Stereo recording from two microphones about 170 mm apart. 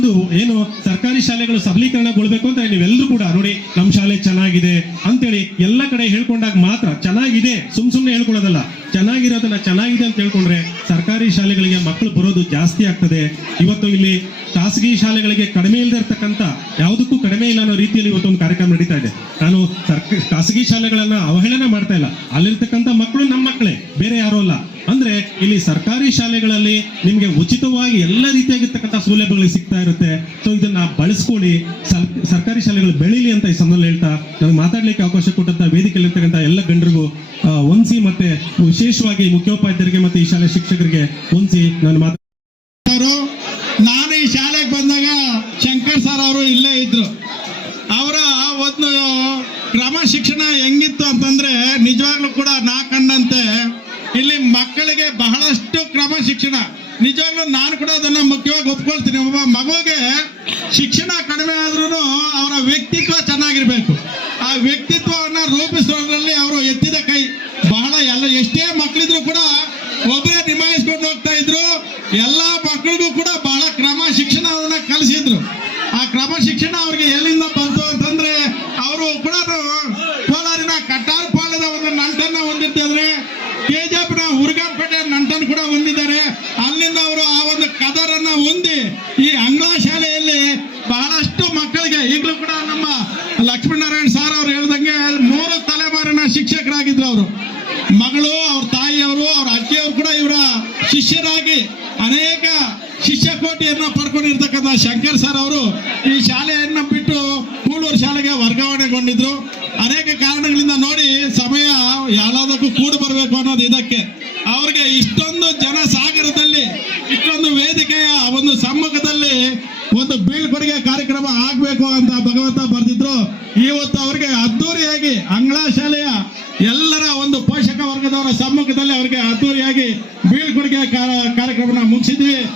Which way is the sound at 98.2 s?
35° right (ahead or behind).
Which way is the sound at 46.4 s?
35° right (ahead or behind).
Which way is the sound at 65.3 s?
25° right (ahead or behind).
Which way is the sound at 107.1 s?
35° right (ahead or behind).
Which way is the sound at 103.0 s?
30° right (ahead or behind).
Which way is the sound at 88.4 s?
35° right (ahead or behind).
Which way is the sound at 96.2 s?
25° right (ahead or behind).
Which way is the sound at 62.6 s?
30° right (ahead or behind).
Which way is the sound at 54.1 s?
35° right (ahead or behind).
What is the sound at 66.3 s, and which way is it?
A man's voice, 30° right (ahead or behind).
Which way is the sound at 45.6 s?
25° right (ahead or behind).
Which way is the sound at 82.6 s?
35° right (ahead or behind).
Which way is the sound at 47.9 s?
35° right (ahead or behind).